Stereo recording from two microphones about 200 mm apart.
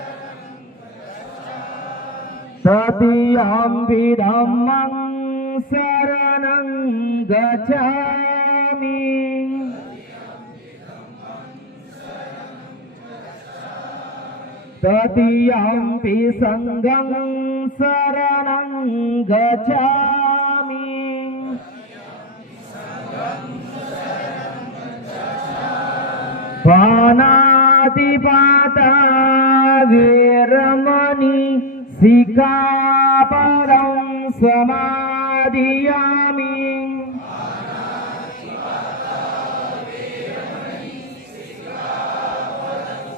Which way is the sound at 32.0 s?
50° left (ahead or behind).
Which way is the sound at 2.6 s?
15° left (ahead or behind).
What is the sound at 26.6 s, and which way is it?
Mantra, 40° left (ahead or behind).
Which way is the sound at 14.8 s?
45° left (ahead or behind).